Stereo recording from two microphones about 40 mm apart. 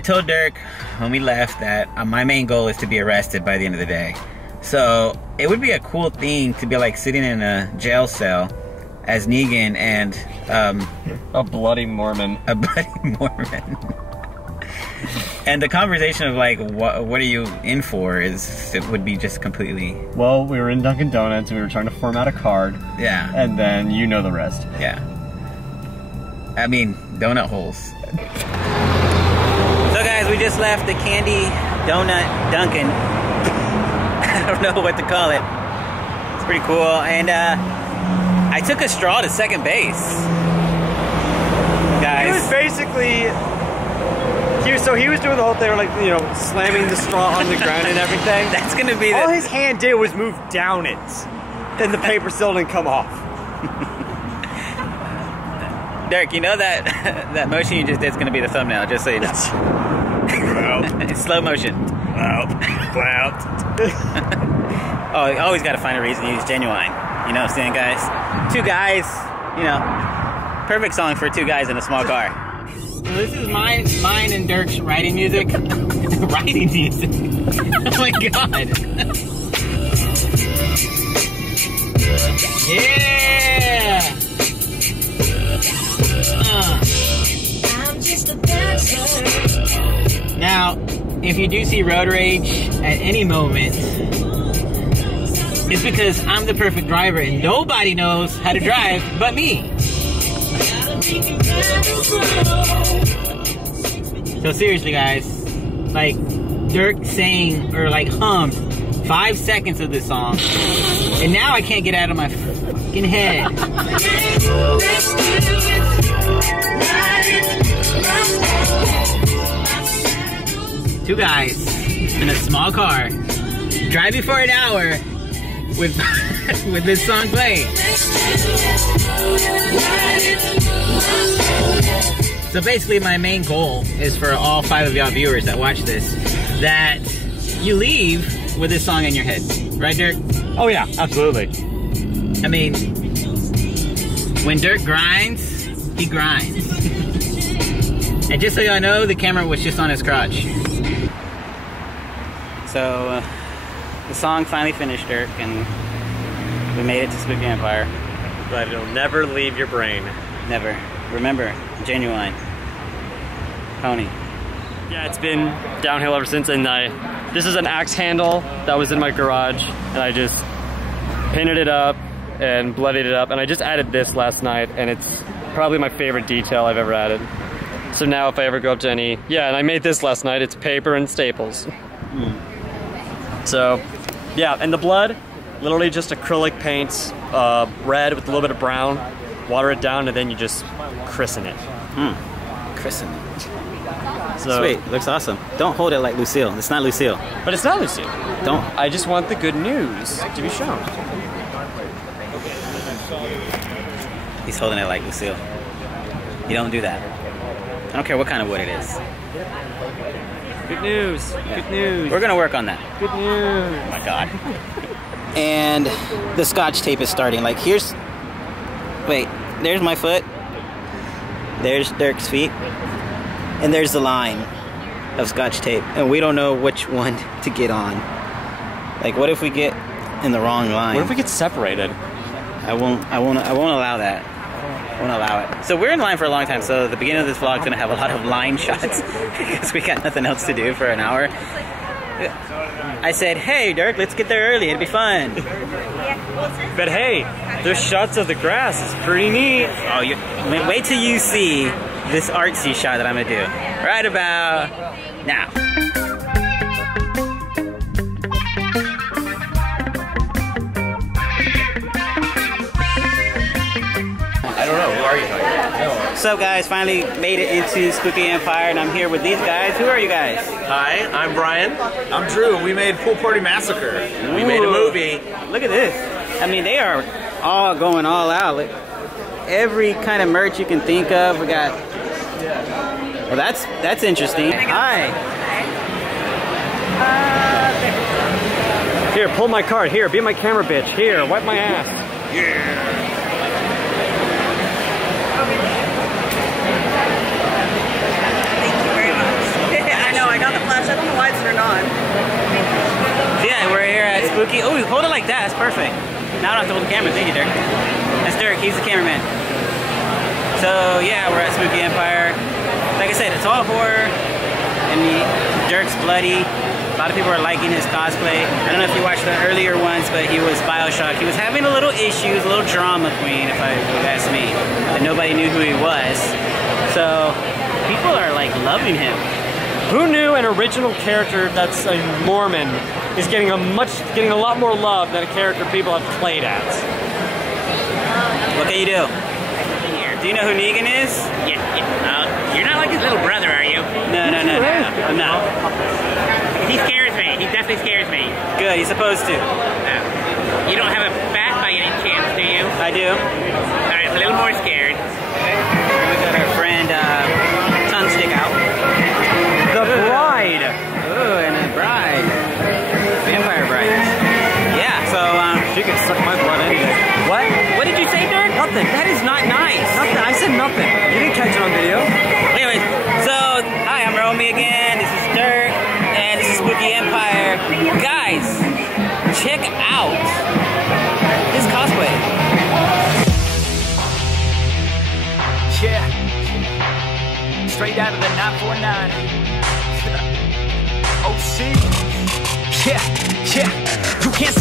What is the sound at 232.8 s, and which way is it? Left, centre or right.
Speech, right.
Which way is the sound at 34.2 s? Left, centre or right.
Centre.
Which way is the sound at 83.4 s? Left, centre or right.
Left.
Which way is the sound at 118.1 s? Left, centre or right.
Left.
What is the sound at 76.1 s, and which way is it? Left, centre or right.
Speech, left.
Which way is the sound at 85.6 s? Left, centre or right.
Left.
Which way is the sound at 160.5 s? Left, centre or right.
Centre.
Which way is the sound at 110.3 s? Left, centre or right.
Right.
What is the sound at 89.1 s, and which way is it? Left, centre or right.
Speech, left.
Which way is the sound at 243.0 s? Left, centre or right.
Centre.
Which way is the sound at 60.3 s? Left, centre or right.
Centre.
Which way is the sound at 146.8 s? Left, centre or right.
Right.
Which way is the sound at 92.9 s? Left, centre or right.
Left.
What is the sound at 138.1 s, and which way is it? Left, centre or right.
Speech, left.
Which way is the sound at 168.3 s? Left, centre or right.
Right.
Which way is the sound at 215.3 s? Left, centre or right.
Centre.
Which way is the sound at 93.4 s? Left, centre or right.
Left.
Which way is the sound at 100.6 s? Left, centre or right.
Left.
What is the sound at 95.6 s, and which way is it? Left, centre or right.
Speech, left.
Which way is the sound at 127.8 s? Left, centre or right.
Left.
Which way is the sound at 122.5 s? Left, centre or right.
Left.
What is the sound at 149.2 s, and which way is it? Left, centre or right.
Speech, centre.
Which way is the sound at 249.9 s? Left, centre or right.
Centre.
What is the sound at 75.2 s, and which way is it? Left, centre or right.
Speech, centre.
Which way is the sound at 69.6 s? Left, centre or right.
Centre.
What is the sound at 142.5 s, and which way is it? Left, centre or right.
Speech, left.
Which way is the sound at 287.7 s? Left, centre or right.
Centre.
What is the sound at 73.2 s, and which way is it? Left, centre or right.
Speech, left.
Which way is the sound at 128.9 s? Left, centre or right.
Left.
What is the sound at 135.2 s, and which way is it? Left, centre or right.
Speech, centre.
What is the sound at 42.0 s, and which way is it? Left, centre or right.
Speech, centre.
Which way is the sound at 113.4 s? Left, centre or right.
Right.